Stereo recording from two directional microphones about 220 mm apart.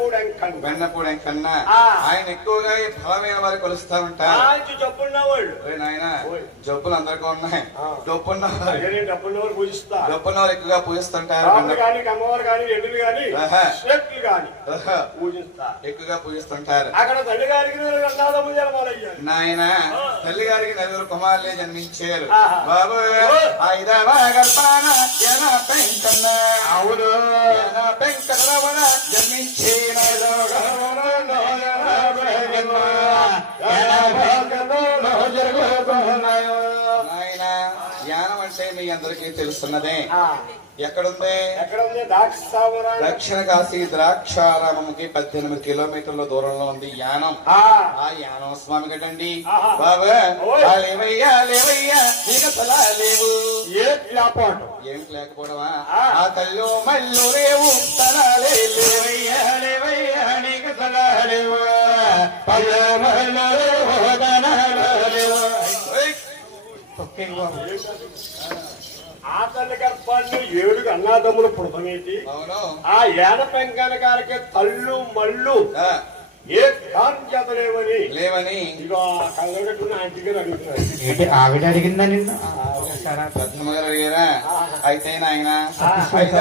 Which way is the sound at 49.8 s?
30° left (ahead or behind).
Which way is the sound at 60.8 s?
30° left (ahead or behind).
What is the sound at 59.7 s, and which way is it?
Music, 30° left (ahead or behind).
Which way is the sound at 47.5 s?
30° left (ahead or behind).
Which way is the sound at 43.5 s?
30° left (ahead or behind).